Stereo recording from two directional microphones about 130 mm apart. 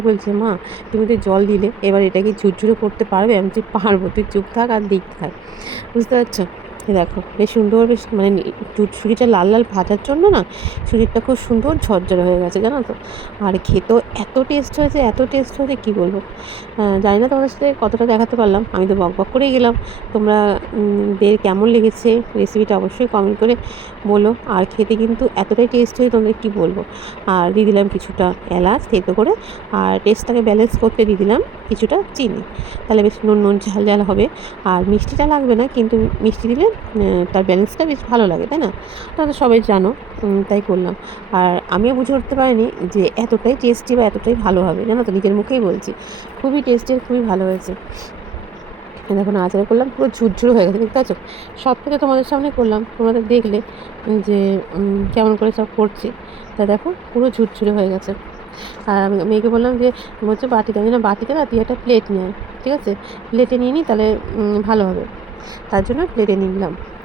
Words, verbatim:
বলছে মা তুমি তো জল দিলে, এবার এটাকে ঝুরঝুরে করতে পারবে? আমি যে পারবো, তুই চুপ থাক আর দেখতে থাক। বুঝতে পারছো? দেখো বেশ সুন্দর, বেশ মানে সুজিটা লাল লাল ভাজার জন্য না সুজিটা খুব সুন্দর ঝরঝরে হয়ে গেছে, জানো তো। আর খেতেও এত টেস্ট হয়েছে, এত টেস্ট হয়েছে কী বলবো। জানি না তোমাদের সাথে কতটা দেখাতে পারলাম, আমি তো বক বক করেই গেলাম। তোমরা দের কেমন লেগেছে রেসিপিটা অবশ্যই কমেন্ট করে বলো। আর খেতে কিন্তু এতটাই টেস্ট হয়েছে তোমাদের কী বলবো। আর দিয়ে দিলাম কিছুটা এলাচ থেতো করে, আর টেস্টটাকে ব্যালেন্স করতে দিয়ে দিলাম কিছুটা চিনি, তাহলে বেশ নুন নুন ঝাল ঝাল হবে। আর মিষ্টিটা লাগবে না, কিন্তু মিষ্টি দিলে তার ব্যালেন্সটা বেশ ভালো লাগে, তাই না? তোমরা সবাই জানো, তাই করলাম। আর আমিও বুঝে উঠতে পারিনি যে এতটাই টেস্টি বা এতটাই ভালো হবে, জানো তো, নিজের মুখেই বলছি। খুবই টেস্টি, খুবই ভালো হয়েছে। দেখো আচার করলাম, পুরো ঝুরঝুরো হয়ে গেছে, দেখতে পাচ্ছ? সব থেকে তোমাদের সামনে করলাম, তোমাদের দেখলে যে কেমন করে সব করছি। তা দেখো পুরো ঝুরঝুরো হয়ে গেছে। আর আমি মেয়েকে বললাম যে বলছে বাটিতে, আমি না বাটিতে না তুই একটা প্লেট নেয়, ঠিক আছে? প্লেটে নিয়ে নিই তাহলে ভালো হবে, তার জন্য প্লেটে নিলাম।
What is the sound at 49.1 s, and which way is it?
Speech, 35° right (ahead or behind).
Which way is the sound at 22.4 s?
50° right (ahead or behind).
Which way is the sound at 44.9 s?
35° right (ahead or behind).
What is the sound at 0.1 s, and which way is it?
Speech, 40° right (ahead or behind).